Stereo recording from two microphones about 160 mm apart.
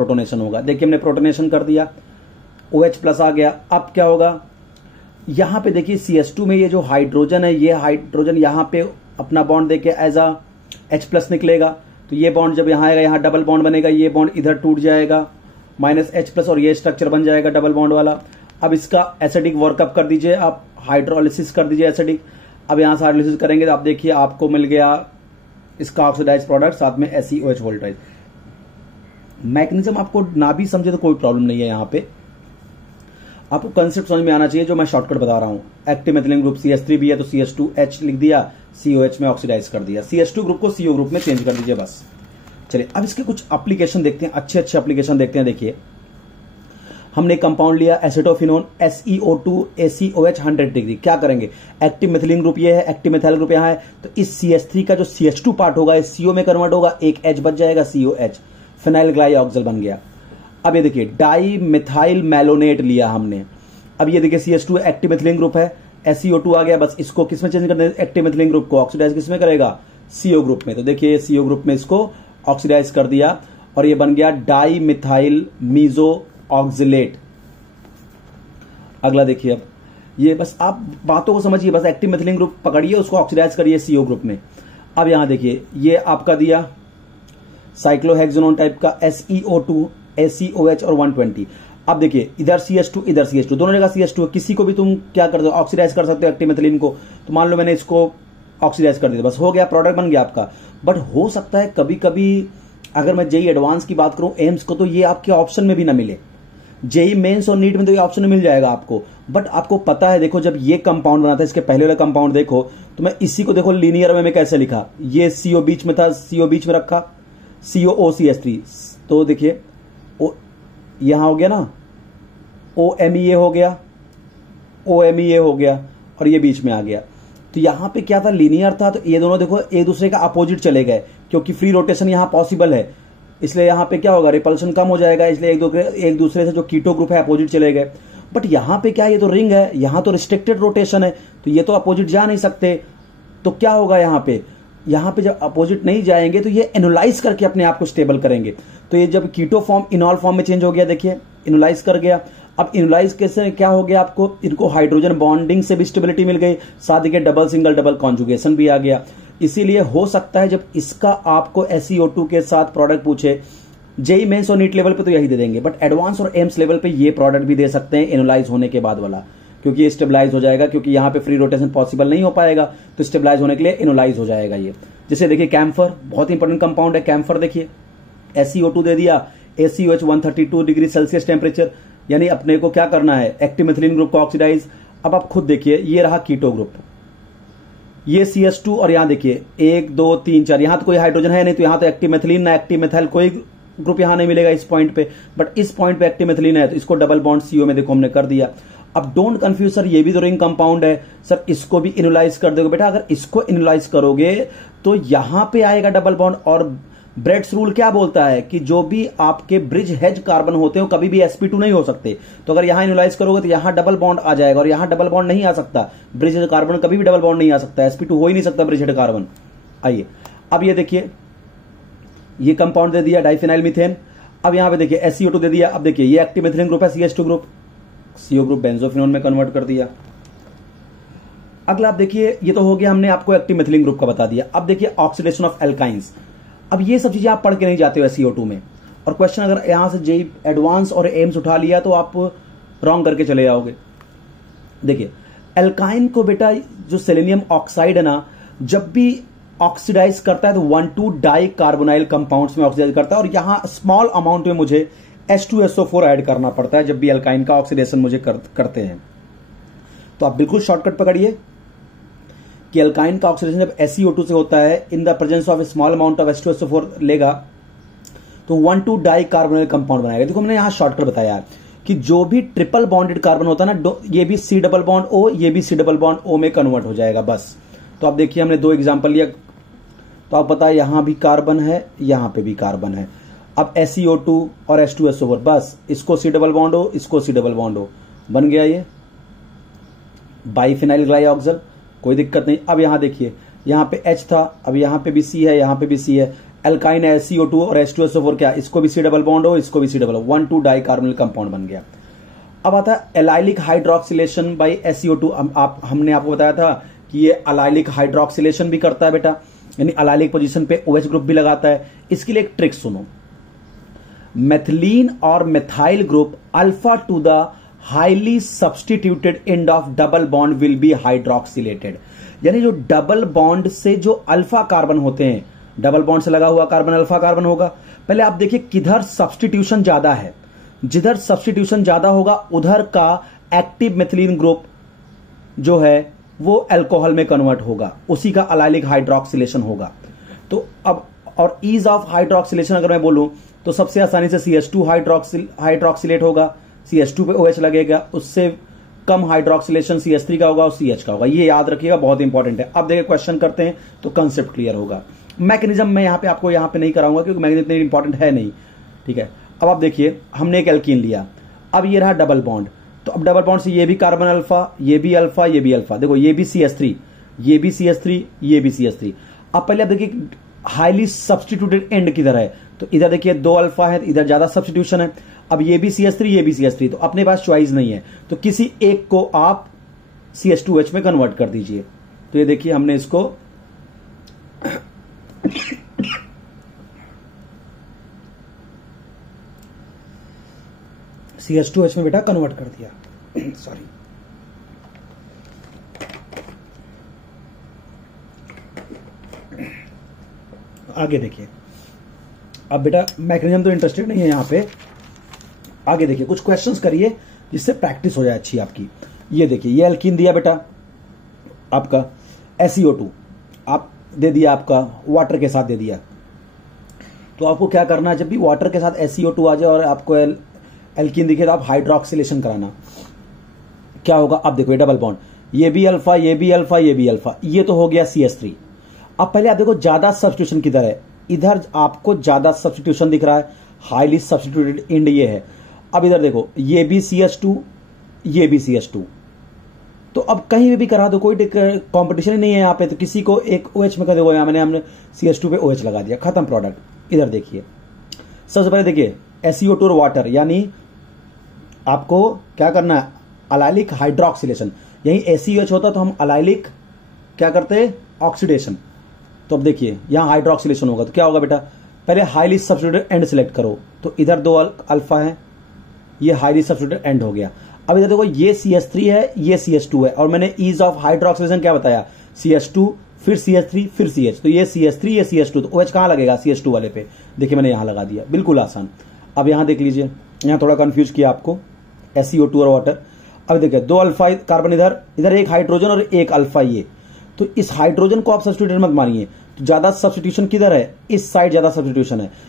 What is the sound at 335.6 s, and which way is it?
Speech, 55° left (ahead or behind).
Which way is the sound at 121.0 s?
45° left (ahead or behind).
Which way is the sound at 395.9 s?
60° left (ahead or behind).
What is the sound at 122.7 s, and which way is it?
Speech, 45° left (ahead or behind).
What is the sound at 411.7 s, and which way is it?
Speech, 45° left (ahead or behind).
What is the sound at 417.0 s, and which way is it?
Speech, 50° left (ahead or behind).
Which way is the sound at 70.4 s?
45° left (ahead or behind).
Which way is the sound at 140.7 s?
45° left (ahead or behind).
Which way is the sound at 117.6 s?
45° left (ahead or behind).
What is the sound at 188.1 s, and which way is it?
Speech, 50° left (ahead or behind).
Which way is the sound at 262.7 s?
50° left (ahead or behind).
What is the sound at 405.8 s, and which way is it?
Speech, 50° left (ahead or behind).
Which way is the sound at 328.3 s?
55° left (ahead or behind).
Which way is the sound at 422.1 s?
50° left (ahead or behind).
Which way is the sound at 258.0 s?
60° left (ahead or behind).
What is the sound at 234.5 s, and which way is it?
A man's voice, 50° left (ahead or behind).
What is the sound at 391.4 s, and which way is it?
Speech, 55° left (ahead or behind).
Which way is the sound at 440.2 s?
45° left (ahead or behind).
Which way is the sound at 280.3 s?
45° left (ahead or behind).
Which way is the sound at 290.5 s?
45° left (ahead or behind).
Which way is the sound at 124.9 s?
45° left (ahead or behind).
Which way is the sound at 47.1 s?
50° left (ahead or behind).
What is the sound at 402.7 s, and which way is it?
Speech, 50° left (ahead or behind).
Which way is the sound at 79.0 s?
50° left (ahead or behind).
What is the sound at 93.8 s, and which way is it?
A man's voice, 45° left (ahead or behind).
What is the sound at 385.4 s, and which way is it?
Cat, 45° left (ahead or behind).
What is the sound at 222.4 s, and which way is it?
A man's voice, 50° left (ahead or behind).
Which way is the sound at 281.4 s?
45° left (ahead or behind).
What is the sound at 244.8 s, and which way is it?
Speech, 50° left (ahead or behind).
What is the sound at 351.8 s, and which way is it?
Speech, 55° left (ahead or behind).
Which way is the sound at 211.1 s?
50° left (ahead or behind).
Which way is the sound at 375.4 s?
50° left (ahead or behind).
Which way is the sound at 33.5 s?
50° left (ahead or behind).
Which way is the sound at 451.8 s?
45° left (ahead or behind).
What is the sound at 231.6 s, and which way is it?
A man's voice, 55° left (ahead or behind).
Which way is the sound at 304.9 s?
55° left (ahead or behind).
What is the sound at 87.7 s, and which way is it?
Speech, 45° left (ahead or behind).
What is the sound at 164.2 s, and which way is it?
Speech, 50° left (ahead or behind).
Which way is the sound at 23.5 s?
50° left (ahead or behind).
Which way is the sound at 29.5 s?
60° left (ahead or behind).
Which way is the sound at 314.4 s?
50° left (ahead or behind).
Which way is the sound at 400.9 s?
55° left (ahead or behind).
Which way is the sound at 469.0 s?
50° left (ahead or behind).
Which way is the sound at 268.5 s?
50° left (ahead or behind).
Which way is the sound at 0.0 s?
50° left (ahead or behind).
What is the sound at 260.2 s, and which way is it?
Speech, 55° left (ahead or behind).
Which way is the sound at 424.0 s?
45° left (ahead or behind).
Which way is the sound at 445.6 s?
45° left (ahead or behind).